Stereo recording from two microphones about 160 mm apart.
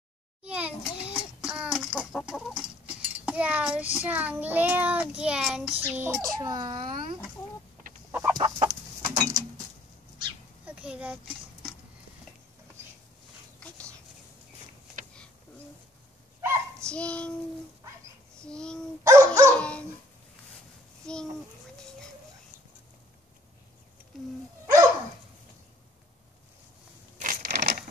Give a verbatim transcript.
嗯，早上六点起床。Okay, that's. I can't. 今今天今。嗯。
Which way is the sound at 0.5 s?
10° right (ahead or behind).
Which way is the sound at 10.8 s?
5° right (ahead or behind).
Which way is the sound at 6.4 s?
25° right (ahead or behind).